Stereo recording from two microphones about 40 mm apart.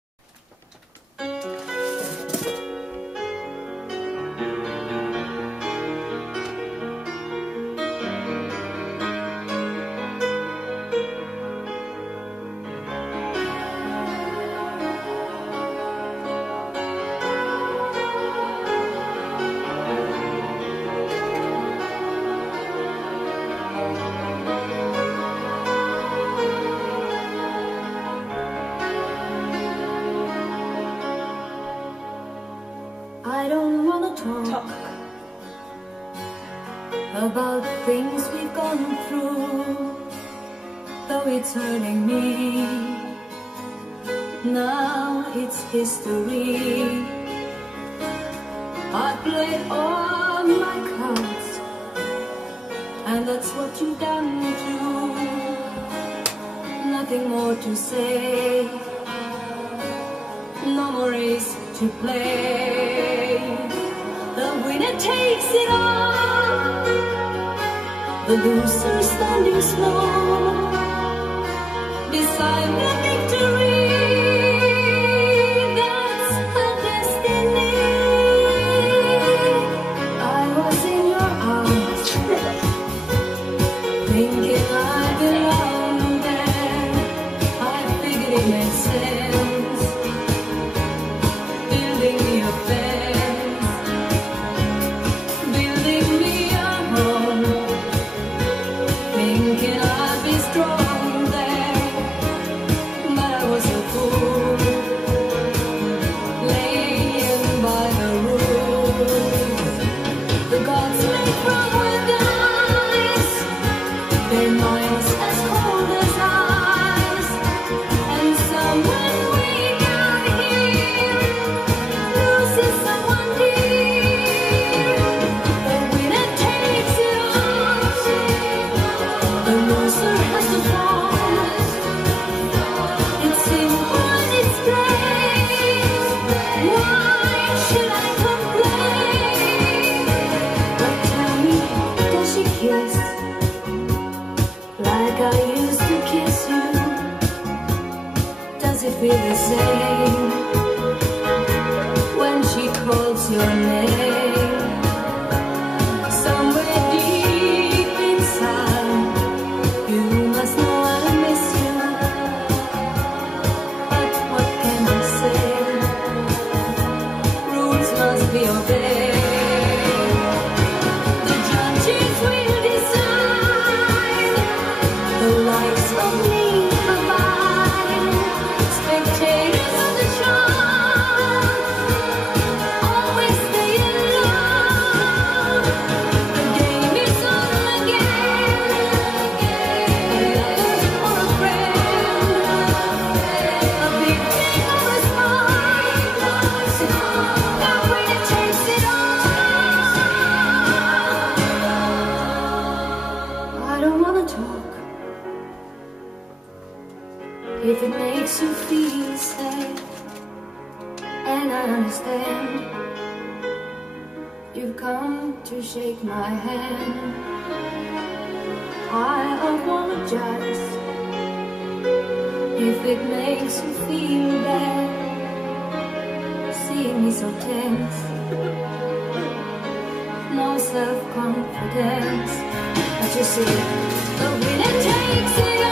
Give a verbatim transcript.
I don't wanna talk, talk about things we've gone through, though it's hurting me. Now it's history. I played all my cards, and that's what you've done too. Nothing more to say, no more race to play. The winner takes it all, the loser standing small beside the victory. That's our destiny. I was in your arms, thinking I belonged there. I figured it made sense, building me a fence, building me a home, thinking I'd be strong there. But I was a fool, laying by the rules. The gods made from with eyes, their minds as cold as ice. And someone way down here loses someone dear. The winner takes it all, the loser has to fall. It's simple and it's great, why should I complain? But tell me, does she kiss like I used to kiss you? Does it feel the same when she calls your name? Somewhere deep inside, you must know I miss you. But what can I say? Rules must be obeyed. The judges will decide the likes of me provide. Spectators of the show always stay in love. The game is on again, a lover or a friend, a victim or a spy. The winner takes it all. I don't wanna talk if it makes you feel sad, and I understand. You've come to shake my hand. I apologize if it makes you feel bad, seeing me so tense, no self-confidence. But you see, the winner takes it all.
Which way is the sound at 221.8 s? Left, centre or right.
Centre.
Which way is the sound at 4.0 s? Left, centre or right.
Centre.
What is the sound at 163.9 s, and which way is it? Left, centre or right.
Music, centre.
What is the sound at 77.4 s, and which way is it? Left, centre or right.
Music, centre.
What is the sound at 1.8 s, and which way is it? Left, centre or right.
Music, centre.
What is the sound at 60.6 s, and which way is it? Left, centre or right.
Music, centre.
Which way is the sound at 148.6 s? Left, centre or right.
Centre.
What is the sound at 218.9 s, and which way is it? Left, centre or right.
Music, centre.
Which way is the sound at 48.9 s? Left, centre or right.
Centre.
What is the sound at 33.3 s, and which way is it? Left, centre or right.
Music, centre.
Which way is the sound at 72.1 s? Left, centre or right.
Centre.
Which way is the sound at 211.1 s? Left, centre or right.
Centre.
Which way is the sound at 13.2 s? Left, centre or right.
Centre.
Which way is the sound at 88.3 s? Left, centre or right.
Centre.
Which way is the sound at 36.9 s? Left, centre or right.
Centre.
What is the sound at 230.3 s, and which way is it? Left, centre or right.
Music, centre.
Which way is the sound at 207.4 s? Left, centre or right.
Centre.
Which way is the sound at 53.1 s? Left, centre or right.
Centre.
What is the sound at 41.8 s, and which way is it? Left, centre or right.
Music, right.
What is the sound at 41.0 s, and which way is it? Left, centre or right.
Music, centre.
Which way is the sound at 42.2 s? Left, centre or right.
Centre.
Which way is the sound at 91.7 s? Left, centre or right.
Centre.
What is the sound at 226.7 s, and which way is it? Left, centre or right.
Music, centre.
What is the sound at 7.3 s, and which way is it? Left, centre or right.
Music, centre.